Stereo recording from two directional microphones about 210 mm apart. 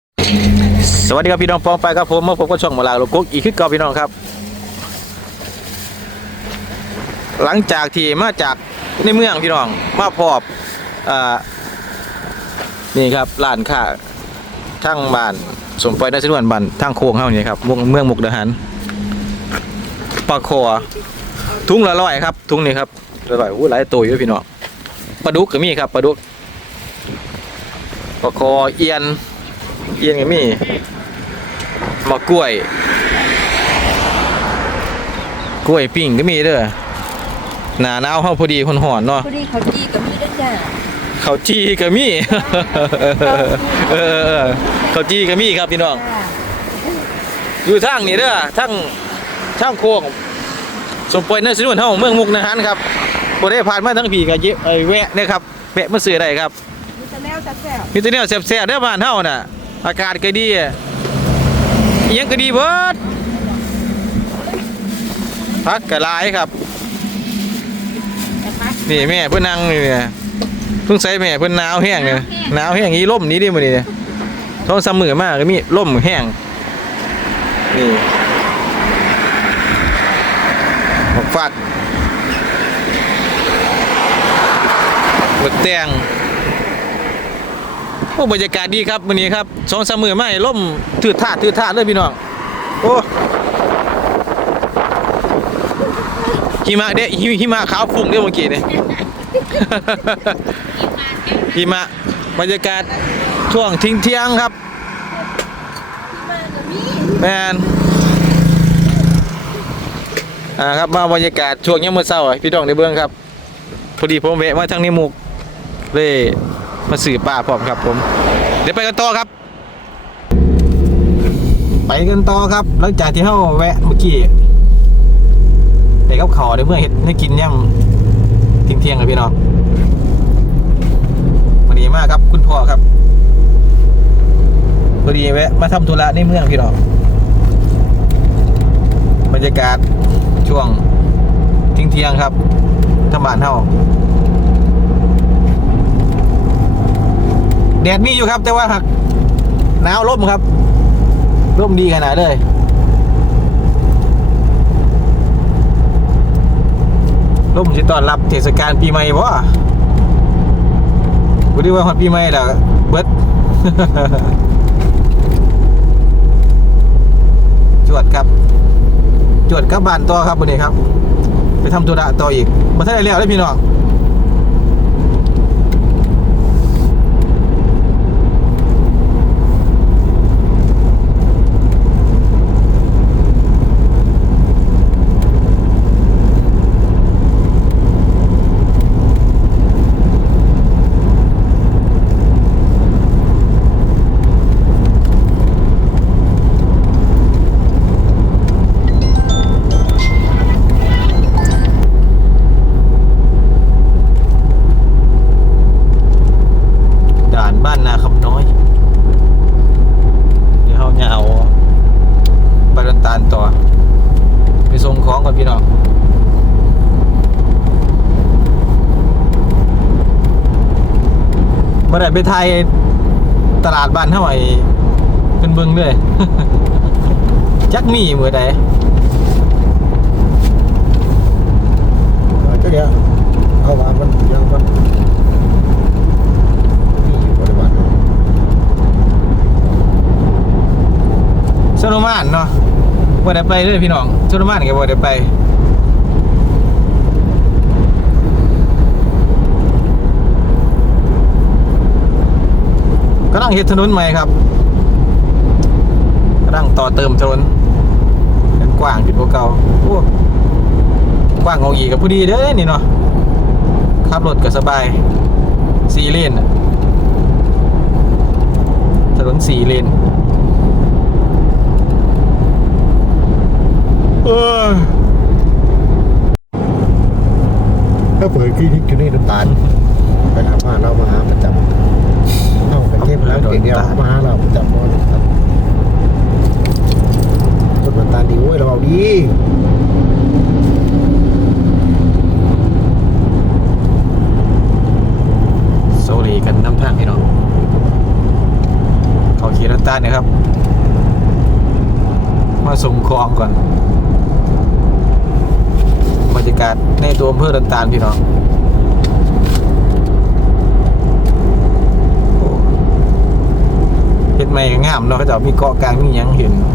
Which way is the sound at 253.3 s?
15° left (ahead or behind).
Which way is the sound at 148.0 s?
20° left (ahead or behind).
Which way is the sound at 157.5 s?
10° left (ahead or behind).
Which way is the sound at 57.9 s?
5° left (ahead or behind).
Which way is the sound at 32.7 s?
55° left (ahead or behind).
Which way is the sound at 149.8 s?
20° left (ahead or behind).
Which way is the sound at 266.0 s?
20° left (ahead or behind).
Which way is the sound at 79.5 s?
60° left (ahead or behind).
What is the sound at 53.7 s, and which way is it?
Speech, 20° left (ahead or behind).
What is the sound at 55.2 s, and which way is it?
Speech, 10° left (ahead or behind).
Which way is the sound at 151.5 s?
15° left (ahead or behind).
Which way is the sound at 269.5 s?
15° left (ahead or behind).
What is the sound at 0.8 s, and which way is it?
Speech, 15° left (ahead or behind).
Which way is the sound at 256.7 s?
10° left (ahead or behind).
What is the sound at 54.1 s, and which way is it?
Speech, 35° left (ahead or behind).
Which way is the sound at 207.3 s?
20° left (ahead or behind).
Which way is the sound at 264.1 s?
15° left (ahead or behind).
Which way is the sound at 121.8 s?
20° left (ahead or behind).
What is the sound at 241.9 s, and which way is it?
Speech, 20° left (ahead or behind).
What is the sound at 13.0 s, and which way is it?
Speech, 25° left (ahead or behind).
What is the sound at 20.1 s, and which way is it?
Speech, 10° left (ahead or behind).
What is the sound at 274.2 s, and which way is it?
Vehicle, 15° left (ahead or behind).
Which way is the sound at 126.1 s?
20° left (ahead or behind).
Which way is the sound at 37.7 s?
5° left (ahead or behind).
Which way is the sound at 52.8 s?
50° left (ahead or behind).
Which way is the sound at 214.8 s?
20° left (ahead or behind).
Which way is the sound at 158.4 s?
15° left (ahead or behind).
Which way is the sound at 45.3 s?
5° left (ahead or behind).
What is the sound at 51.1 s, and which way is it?
Speech, 25° left (ahead or behind).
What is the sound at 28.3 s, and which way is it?
Speech, 20° left (ahead or behind).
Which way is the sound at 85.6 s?
Centre (ahead or behind).